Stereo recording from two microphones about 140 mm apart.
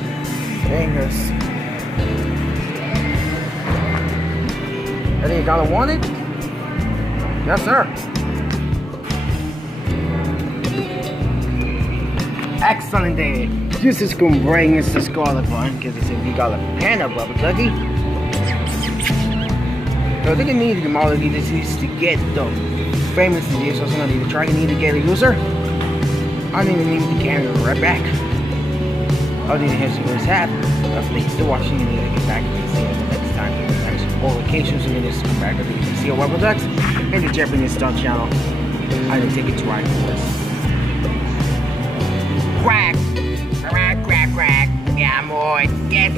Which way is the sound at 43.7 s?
Centre (ahead or behind).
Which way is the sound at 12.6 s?
Centre (ahead or behind).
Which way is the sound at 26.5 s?
Centre (ahead or behind).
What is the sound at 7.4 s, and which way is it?
Speech, 5° right (ahead or behind).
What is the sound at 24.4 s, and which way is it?
Speech, centre (ahead or behind).